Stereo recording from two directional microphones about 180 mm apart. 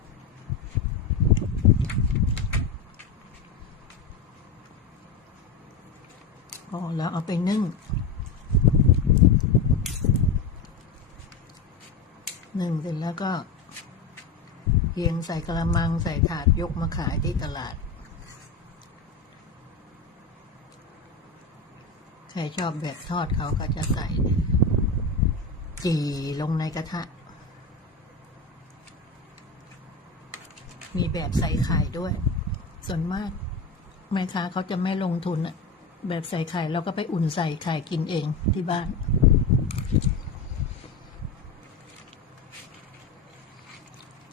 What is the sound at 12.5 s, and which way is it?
A woman's voice, 20° left (ahead or behind).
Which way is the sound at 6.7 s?
20° left (ahead or behind).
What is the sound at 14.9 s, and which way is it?
A woman's voice, 20° left (ahead or behind).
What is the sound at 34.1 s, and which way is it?
A woman's voice, 25° left (ahead or behind).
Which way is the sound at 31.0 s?
20° left (ahead or behind).